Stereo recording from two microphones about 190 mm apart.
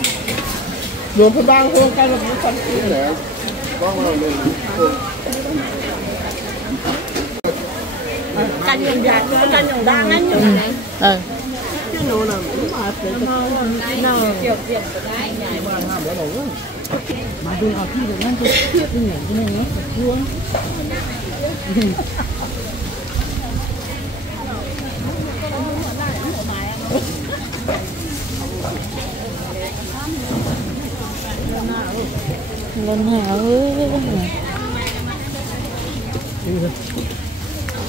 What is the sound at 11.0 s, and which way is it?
Speech, 15° right (ahead or behind).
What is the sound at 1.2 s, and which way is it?
A woman's voice, 50° left (ahead or behind).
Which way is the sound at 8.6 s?
60° right (ahead or behind).